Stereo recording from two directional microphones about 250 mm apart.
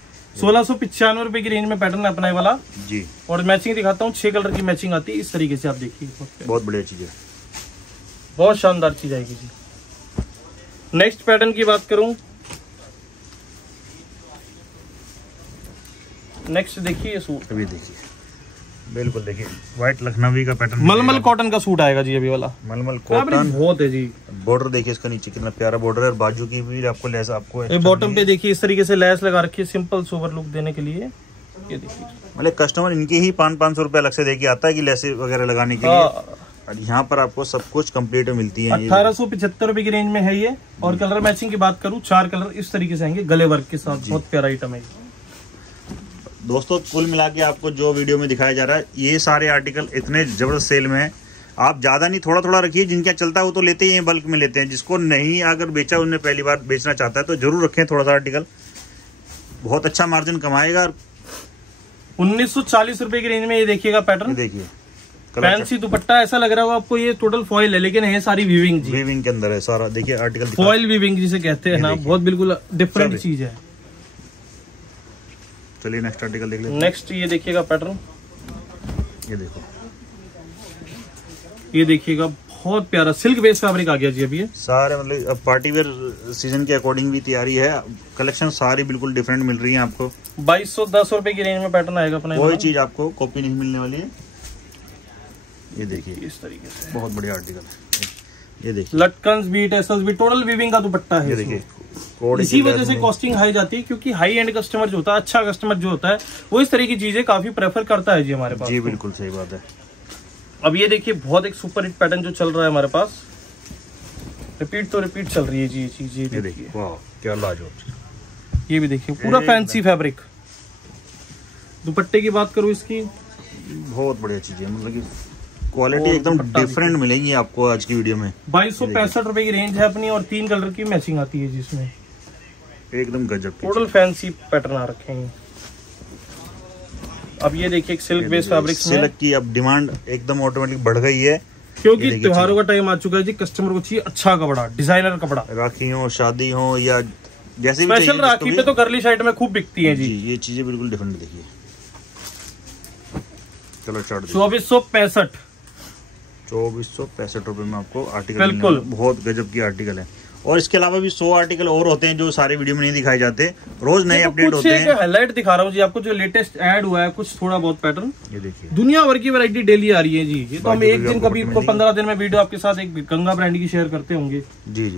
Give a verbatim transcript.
सोलह सौ पिचानवे रुपए की रेंज में पैटर्न है अपना वाला जी। और मैचिंग दिखाता हूँ, छह कलर की मैचिंग आती है इस तरीके से, आप देखिए बहुत बढ़िया चीज है, बहुत शानदार चीज आएगी जी। नेक्स्ट पैटर्न की बात करूं, नेक्स्ट देखिए सूट, अभी देखिए बिल्कुल देखिए व्हाइट लखनवी का पैटर्न, मलमल कॉटन का सूट आएगा जी। अभी वाला मलमल कॉटन बहुत है जी। बॉर्डर देखिए इसका नीचे कितना प्यारा बॉर्डर है, और बाजू की भी आपको लेस, आपको बॉटम पे देखिए इस तरीके से लेस लगा रखी है, सिंपल सोबर लुक देने के लिए। ये देखिए मतलब कस्टमर इनके ही पाँच पाँच सौ रुपए अलग से देके आता है कि लेस वगैरह लगाने के लिए, और यहाँ पर आपको सब कुछ कंप्लीट मिलती है। अठारह सौ पिछहत्तर रुपए की रेंज में है ये। और कलर मैचिंग की बात करूँ, चार कलर इस तरीके से आएंगे गले वर्क के साथ, बहुत प्यारा आइटम है दोस्तों। कुल मिला के आपको जो वीडियो में दिखाया जा रहा है, ये सारे आर्टिकल इतने जबरदस्त सेल में है, आप ज्यादा नहीं थोड़ा थोड़ा रखिए, जिनका चलता है वो तो लेते ही हैं, बल्क में लेते हैं। जिसको नहीं अगर बेचा, उन्हें पहली बार बेचना चाहता है तो जरूर रखें थोड़ा सा आर्टिकल, बहुत अच्छा मार्जिन कमाएगा। उन्नीस सौ चालीस रुपए की रेंज में ये देखिएगा पैटर्न, देखिए फैंसी दुपट्टा, ऐसा लग रहा होगा आपको ये टोटल फॉइल है, लेकिन है सारी वीविंग जी, वीविंग के अंदर है सारा। देखिए आर्टिकल फॉइल वीविंग जिसे कहते हैं ना, बहुत बिल्कुल डिफरेंट चीज है। चलिए नेक्स्ट आर्टिकल देख लेते हैं। नेक्स्ट ये देखिएगा पैटर्न, ये देखो, ये देखिएगा बहुत प्यारा सिल्क बेस फैब्रिक आ गया जी। अभी ये सारे मतलब अब पार्टी वेयर सीजन के अकॉर्डिंग भी तैयारी है, कलेक्शन सारी बिल्कुल डिफरेंट मिल रही है आपको। बाईस सौ दस रुपए की रेंज में पैटर्न आएगा अपना, कोई चीज आपको कॉपी नहीं मिलने वाली है। ये देखिए इस तरीके से बहुत बढ़िया आर्टिकल है, ये देखिए लटकन भी, टेसल्स भी, टोटल वीविंग का दुपट्टा है। ये देखिए इसी वजह से कॉस्टिंग हाई जाती है, क्योंकि हाई एंड कस्टमर जो होता है, अच्छा कस्टमर जो होता है, वो इस तरह की चीजें काफी प्रेफर करता है जी हमारे पास। जी बिल्कुल सही बात है। अब ये देखिए बहुत एक सुपर हिट पैटर्न जो चल रहा है हमारे पास, रिपीट तो रिपीट चल रही है जी ये चीज। ये देखिए वाह क्या लाजवाब, ये भी देखिए पूरा फैंसी फैब्रिक। दुपट्टे की बात करूँ इसकी, बहुत बढ़िया चीज है, मतलब की क्वालिटी एकदम डिफरेंट मिलेगी आपको आज की वीडियो में। बाईस सौ पैंसठ रुपए की रेंज है अपनी, और तीन कलर की मैचिंग आती है जिसमें एकदम गजब टोटल फैंसी पैटर्न आ रखे हैं। अब ये देखिए सिल्क बेस फैब्रिक, सिल्क की अब डिमांड एकदम ऑटोमेटिक बढ़ गई है, क्योंकि त्योहारों का टाइम आ चुका है जी, कस्टमर को चाहिए अच्छा कपड़ा, डिजाइनर कपड़ा, राखी हो, शादी हो, या जैसे स्पेशल राखी पे तो गर्लिश आइटम में खूब बिकती है जी। ये चीजें बिल्कुल डिफरेंट देखिए। चलो चौबीस सौ पैंसठ चौबीस सौ पैंसठ रुपए में आपको आर्टिकल बिल्कुल बहुत गजब की आर्टिकल है। और इसके अलावा भी सौ आर्टिकल और होते हैं जो सारे वीडियो में नहीं दिखाए जाते, रोज नए अपडेट होते हैं। हाईलाइट दिखा रहा हूँ जी आपको, जो लेटेस्ट ऐड हुआ है, कुछ थोड़ा बहुत पैटर्न। ये देखिए दुनिया भर की वैरायटी डेली आ रही है जी। ये तो हम एक दिन कभी पंद्रह दिन में वीडियो आपके साथ एक गंगा ब्रांड की शेयर करते होंगे जी जी।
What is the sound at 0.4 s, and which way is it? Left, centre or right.
A man's voice, centre.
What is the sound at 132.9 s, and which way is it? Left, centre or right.
Speech, centre.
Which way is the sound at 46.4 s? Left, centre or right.
Centre.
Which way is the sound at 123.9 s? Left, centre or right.
Centre.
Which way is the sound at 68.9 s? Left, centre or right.
Centre.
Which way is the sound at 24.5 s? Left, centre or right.
Centre.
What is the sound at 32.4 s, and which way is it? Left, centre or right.
Speech, centre.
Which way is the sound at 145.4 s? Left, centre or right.
Centre.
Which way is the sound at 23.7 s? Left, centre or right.
Centre.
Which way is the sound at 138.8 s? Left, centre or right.
Centre.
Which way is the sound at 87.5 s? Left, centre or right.
Centre.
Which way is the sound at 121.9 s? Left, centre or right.
Centre.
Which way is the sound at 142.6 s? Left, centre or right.
Centre.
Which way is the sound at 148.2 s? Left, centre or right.
Centre.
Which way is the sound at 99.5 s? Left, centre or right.
Centre.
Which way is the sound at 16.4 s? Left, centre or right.
Centre.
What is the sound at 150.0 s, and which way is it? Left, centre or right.
Speech, centre.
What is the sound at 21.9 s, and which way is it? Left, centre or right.
Speech, centre.